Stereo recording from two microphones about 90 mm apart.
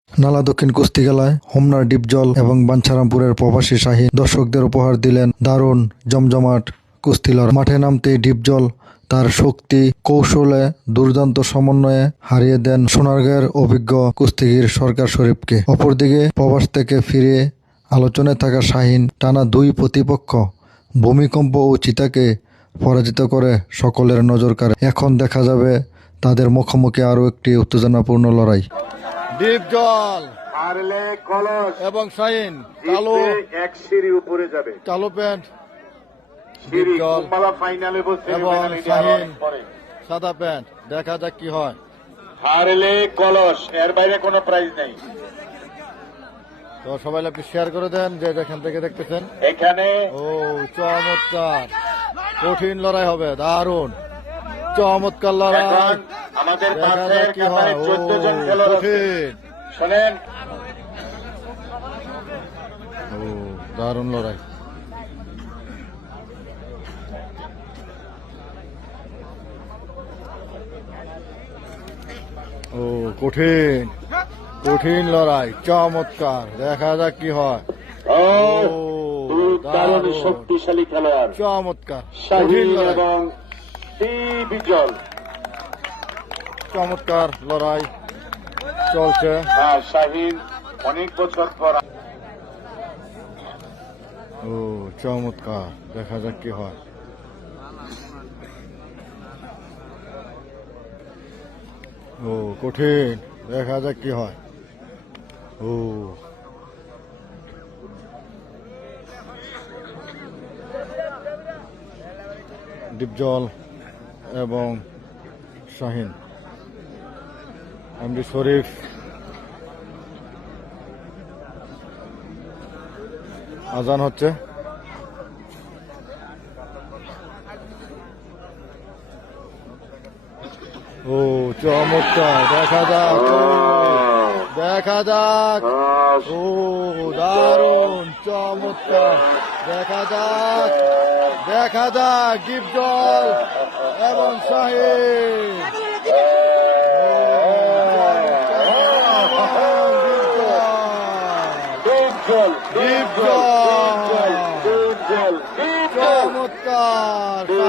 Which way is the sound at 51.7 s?
90° left.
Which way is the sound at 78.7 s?
20° right (ahead or behind).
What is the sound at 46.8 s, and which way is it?
A man's voice, 15° right (ahead or behind).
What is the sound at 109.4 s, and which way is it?
Chatter, 40° left (ahead or behind).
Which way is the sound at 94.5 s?
35° right (ahead or behind).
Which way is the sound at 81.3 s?
20° right (ahead or behind).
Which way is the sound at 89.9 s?
45° right (ahead or behind).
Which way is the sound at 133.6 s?
55° right (ahead or behind).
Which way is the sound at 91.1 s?
50° right (ahead or behind).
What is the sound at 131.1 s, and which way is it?
Speech, 20° right (ahead or behind).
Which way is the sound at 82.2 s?
90° right.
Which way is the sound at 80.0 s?
90° right.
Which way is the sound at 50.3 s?
80° left.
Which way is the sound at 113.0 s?
20° right (ahead or behind).